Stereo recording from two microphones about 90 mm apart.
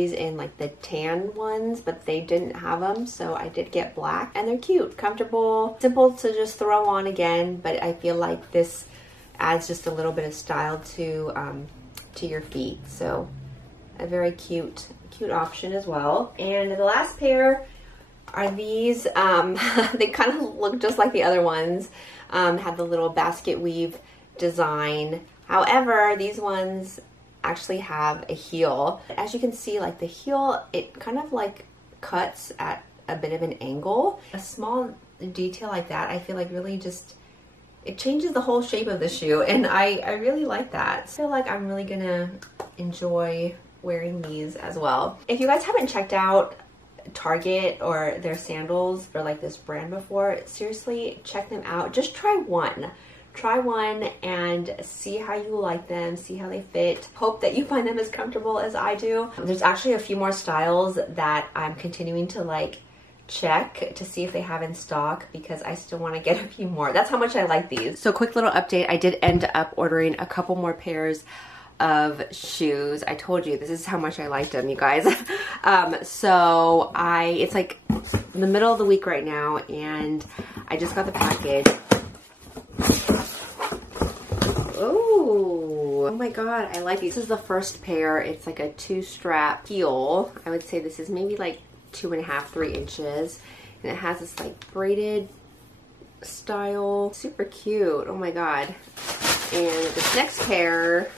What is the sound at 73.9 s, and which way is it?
Speech, 15° right (ahead or behind).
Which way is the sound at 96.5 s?
5° left (ahead or behind).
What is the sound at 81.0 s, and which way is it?
Speech, 20° left (ahead or behind).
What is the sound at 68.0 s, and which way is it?
Speech, centre (ahead or behind).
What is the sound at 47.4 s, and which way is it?
Speech, 10° left (ahead or behind).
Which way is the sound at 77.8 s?
25° left (ahead or behind).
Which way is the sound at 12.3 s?
15° left (ahead or behind).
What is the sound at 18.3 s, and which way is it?
Speech, 5° left (ahead or behind).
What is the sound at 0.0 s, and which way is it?
Speech, 10° left (ahead or behind).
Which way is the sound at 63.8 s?
20° left (ahead or behind).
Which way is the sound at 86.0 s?
10° left (ahead or behind).